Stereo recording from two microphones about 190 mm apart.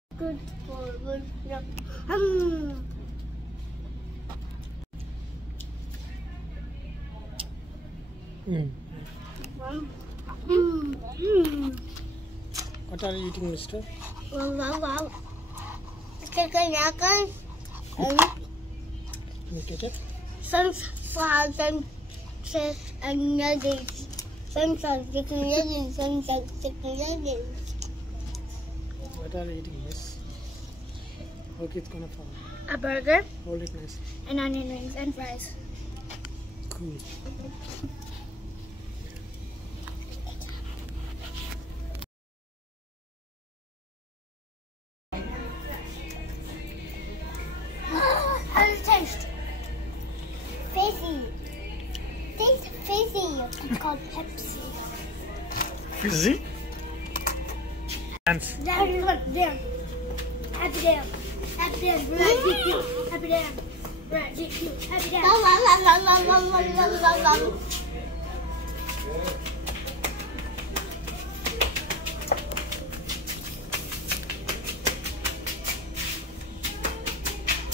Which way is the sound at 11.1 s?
15° right (ahead or behind).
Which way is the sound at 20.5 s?
5° right (ahead or behind).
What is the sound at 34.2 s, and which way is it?
A woman's voice, centre (ahead or behind).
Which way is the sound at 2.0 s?
10° left (ahead or behind).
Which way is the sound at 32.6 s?
5° right (ahead or behind).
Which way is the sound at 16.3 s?
10° right (ahead or behind).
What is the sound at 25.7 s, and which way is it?
A child's voice, 20° right (ahead or behind).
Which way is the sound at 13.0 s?
25° left (ahead or behind).